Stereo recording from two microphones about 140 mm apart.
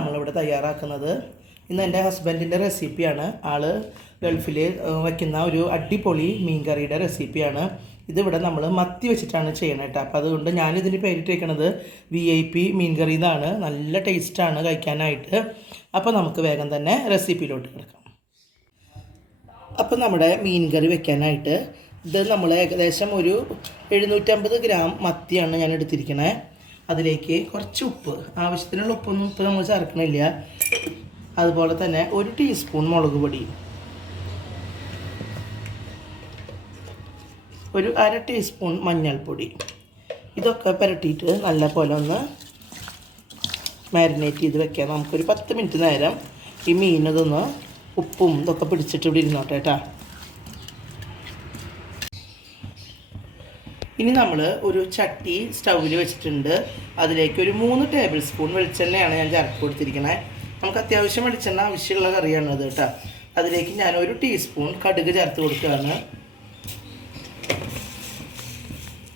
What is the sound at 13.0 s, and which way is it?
Speech, 50° right (ahead or behind).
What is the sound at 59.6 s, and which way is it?
Speech, 80° right.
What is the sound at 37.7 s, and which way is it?
Speech, 60° right (ahead or behind).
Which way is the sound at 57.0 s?
90° right.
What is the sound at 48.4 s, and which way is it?
Speech, 65° right (ahead or behind).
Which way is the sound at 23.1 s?
85° right.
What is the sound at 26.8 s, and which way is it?
Speech, 90° right.